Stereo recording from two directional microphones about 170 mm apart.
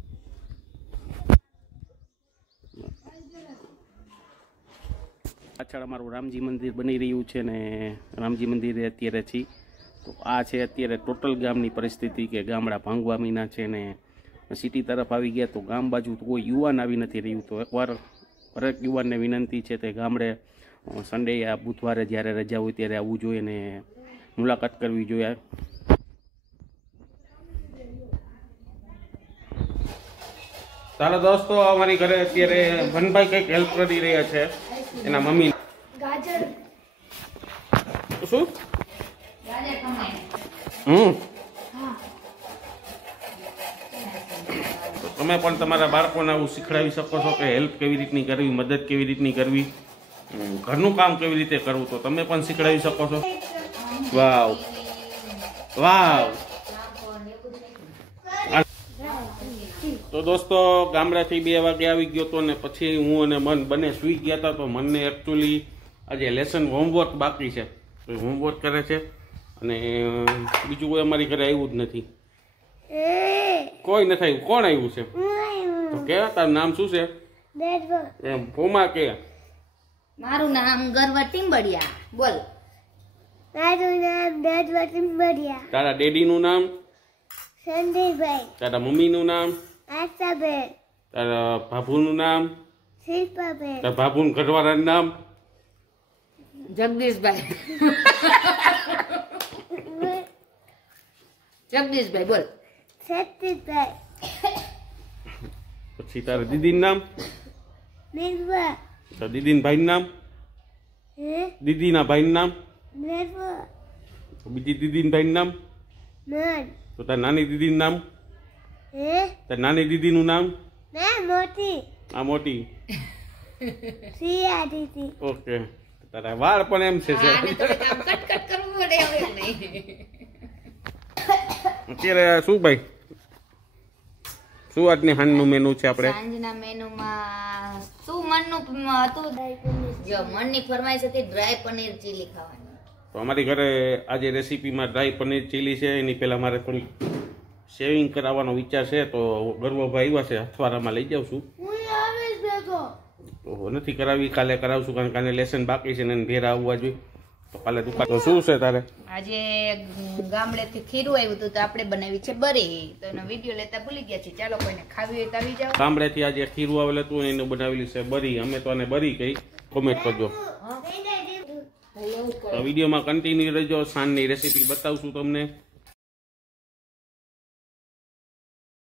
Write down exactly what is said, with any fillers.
પાછળ અમારું રામજી મંદિર બની રહ્યું છે ને રામજી મંદિરે અત્યારે છીએ. તો આ છે અત્યારે ટોટલ ગામની પરિસ્થિતિ કે ગામડા ભાંગવા મીના છે ને સિટી તરફ આવી ગયા. તો ગામ બાજુ કોઈ યુવાન આવી નથી રહ્યું. તો એકવાર દરેક યુવાનને વિનંતી છે તે ગામડે સન્ડે આ બુધવારે જ્યારે રજા હોય ત્યારે આવવું જોઈએ ને મુલાકાત કરવી જોઈએ. ચાલો દોસ્તો, અમારી ઘરે અત્યારે વનભાઈ કંઈક હેલ્પ કરી રહ્યા છે એના મમ્મી. ગાજર શું હમ તમે પણ તમારા બાળકોને આવું શીખડાવી શકો છો કે હેલ્પ કેવી રીતની કરવી, મદદ કેવી રીતની કરવી, ઘરનું કામ કેવી રીતે કરવું. તો તમે પણ શીખડાવી શકો છો. વાવ વાવ. તો દોસ્તો, ગામડાથી બે વાગે આવી ગયો હતો ને પછી હું અને મન બંને સૂઈ ગયા હતા. તો મનને એકચ્યુઅલી આજે લેસન હોમવર્ક બાકી છે તો હોમવર્ક કરે છે અને બીજું કોઈ અમારી ઘરે આવ્યું જ નથી. કોઈ નથી આવ્યું. કોણ આવ્યું છે? તો કે તારું નામ શું છે? એમ પોમા કે મારું નામ ગરવા ટીમ્બડિયા. બોલ. મારું નામ ગરવા ટીમ્બડિયા. તારા ડેડી નું નામ? સંજયભાઈ. તારા મમ્મી નું નામ? આશાબેન. તારા બાબુ નું નામ? શિલ્પાબેન. તારા બાબુ નું ઘરવાળાનું નામ? જગદીશભાઈ. જગદીશભાઈ. બોલ. સતીશભાઈ. પછી તારા દીદી નું નામ? નિર્મા. તારા દીદી ના ભાઈ નું નામ? દીદી ના ભાઈ નું નામ? નિર્મા. બીજી દીદી ના ભાઈ નું નામ? મન. તો તાર નાની દીદી નું નામ? હે? તાર નાની દીદી નું નામ? ના, મોટી. આ મોટી. સિયા દીદી. ઓકે. તારા વાળ પણ એમ છે. આને તો કામ કટ કટ કરવું પડે હવે નહીં. અત્યારે શું ભાઈ, શું આજની હાંજનું મેનુ છે આપણે? સાંજના મેનુમાં શું મનનું હતું? જો મનની ફરમાઈશ હતી ડ્રાય પનીર ચીલી ખાવાની. તો અમારી ઘરે આજે રેસીપીમાં ડ્રાય પનીર ચીલી છે. એની પહેલા મારે થોડી શેવિંગ કરાવવાનો વિચાર છે. તો ગરવાભાઈ આવ્યા છે, હથવારામાં લઈ જાઉં છું. તો નથી કરાવી, કાલે કરાવશું કારણ કે કાલે લેસન બાકી છે ને ભેરા આવવા જોઈએ. તો કાલે દુકાન. તો શું છે તારે? આજે ગામડેથી ખીરું આવ્યું હતું તો આપણે બનાવી છે બરી. તો એનો વિડીયો લેતા ભૂલી ગયા છે. ચાલો કોઈને ખાવી હોય તો આવી જાવ. ગામડેથી આજે ખીરું આવેલું હતું એને બનાવેલી છે બરી. અમે તો આને બરી કહી. કોમેન્ટ કરજો. તો વિડીયોમાં કન્ટિન્યુ રહેજો. સાંજની રેસીપી બતાવશું તમને.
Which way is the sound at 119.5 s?
5° right (ahead or behind).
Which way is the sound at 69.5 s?
5° left (ahead or behind).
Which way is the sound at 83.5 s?
15° left (ahead or behind).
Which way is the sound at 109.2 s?
Centre (ahead or behind).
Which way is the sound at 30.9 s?
5° left (ahead or behind).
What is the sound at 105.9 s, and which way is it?
Mantra, centre (ahead or behind).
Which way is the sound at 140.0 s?
90° left.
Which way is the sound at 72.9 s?
15° left (ahead or behind).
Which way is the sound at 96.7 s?
65° left (ahead or behind).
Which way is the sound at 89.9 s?
15° left (ahead or behind).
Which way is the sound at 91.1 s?
Centre (ahead or behind).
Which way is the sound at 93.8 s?
Centre (ahead or behind).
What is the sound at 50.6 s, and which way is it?
Speech, 5° left (ahead or behind).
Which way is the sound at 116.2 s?
15° left (ahead or behind).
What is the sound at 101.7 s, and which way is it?
Speech, 65° left (ahead or behind).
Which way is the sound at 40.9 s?
10° right (ahead or behind).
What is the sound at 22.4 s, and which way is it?
A man's voice, 5° left (ahead or behind).